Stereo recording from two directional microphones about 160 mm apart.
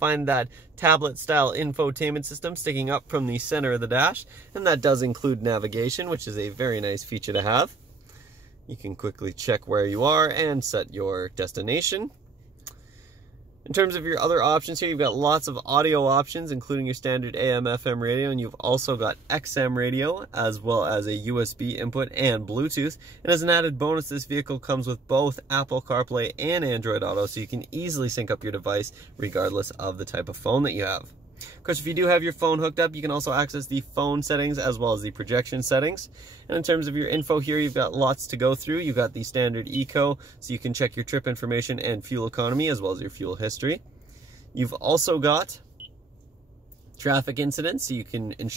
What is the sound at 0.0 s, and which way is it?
Speech, 10° right (ahead or behind).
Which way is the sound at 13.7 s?
15° right (ahead or behind).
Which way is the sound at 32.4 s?
20° right (ahead or behind).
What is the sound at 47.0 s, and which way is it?
Speech, 20° right (ahead or behind).